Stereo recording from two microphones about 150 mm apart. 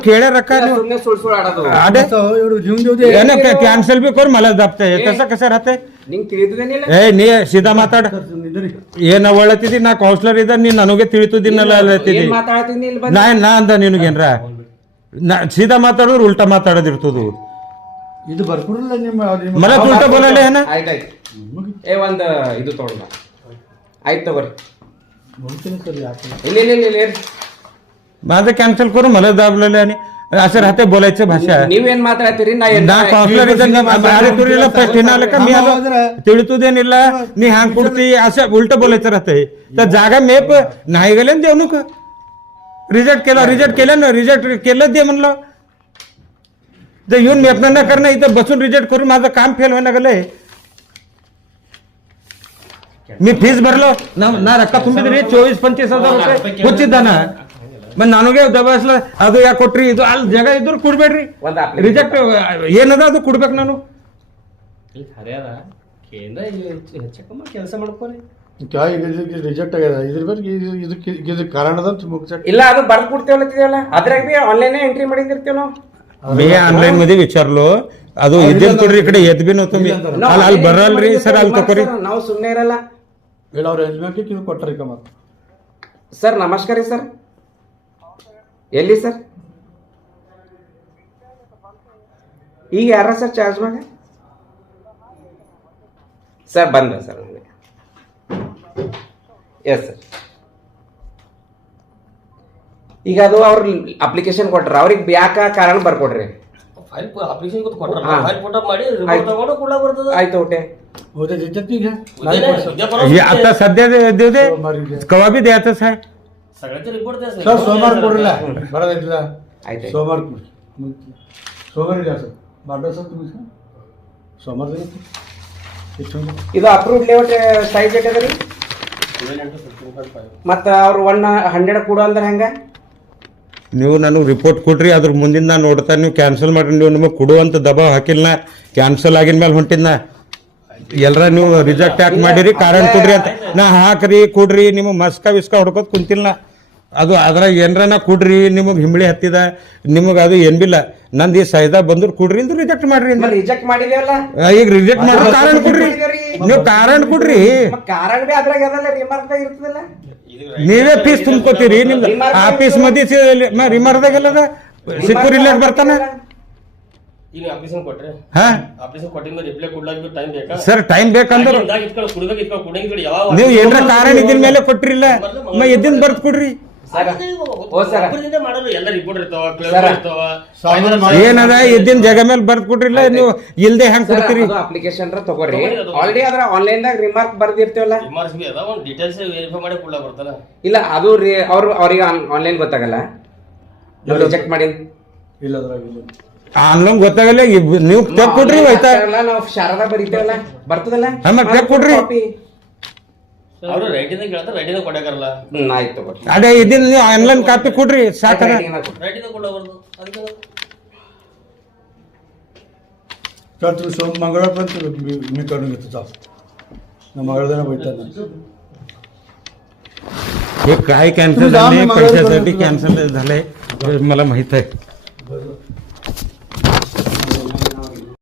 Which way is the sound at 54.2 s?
80° right.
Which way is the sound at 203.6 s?
50° right (ahead or behind).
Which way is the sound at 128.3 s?
10° left (ahead or behind).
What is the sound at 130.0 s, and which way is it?
Speech, 15° right (ahead or behind).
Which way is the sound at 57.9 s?
80° right.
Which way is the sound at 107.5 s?
30° right (ahead or behind).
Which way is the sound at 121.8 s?
30° right (ahead or behind).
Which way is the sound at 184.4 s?
20° right (ahead or behind).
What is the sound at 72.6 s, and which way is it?
Speech, centre (ahead or behind).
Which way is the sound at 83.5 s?
40° right (ahead or behind).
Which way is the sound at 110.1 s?
10° left (ahead or behind).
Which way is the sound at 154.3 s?
90° right.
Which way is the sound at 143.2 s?
90° right.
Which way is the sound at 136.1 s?
90° right.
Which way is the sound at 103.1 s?
10° left (ahead or behind).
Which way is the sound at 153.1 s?
20° right (ahead or behind).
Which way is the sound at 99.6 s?
10° left (ahead or behind).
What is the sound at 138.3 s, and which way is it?
A man's voice, 90° right.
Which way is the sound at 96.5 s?
10° left (ahead or behind).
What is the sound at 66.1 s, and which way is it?
Speech, 45° right (ahead or behind).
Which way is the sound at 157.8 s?
15° right (ahead or behind).